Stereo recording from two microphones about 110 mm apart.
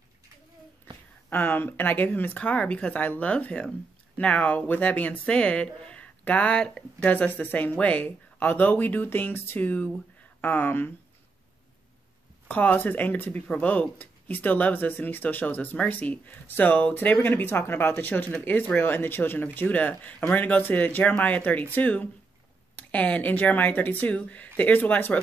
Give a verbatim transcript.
Um, and I gave him his car because I love him. Now, with that being said, God does us the same way. Although we do things to um, cause his anger to be provoked, he still loves us and he still shows us mercy. So today we're going to be talking about the children of Israel and the children of Judah. And we're going to go to Jeremiah thirty-two. And in Jeremiah thirty-two, the Israelites were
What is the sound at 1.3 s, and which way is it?
Speech, 20° left (ahead or behind).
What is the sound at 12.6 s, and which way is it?
Speech, 15° left (ahead or behind).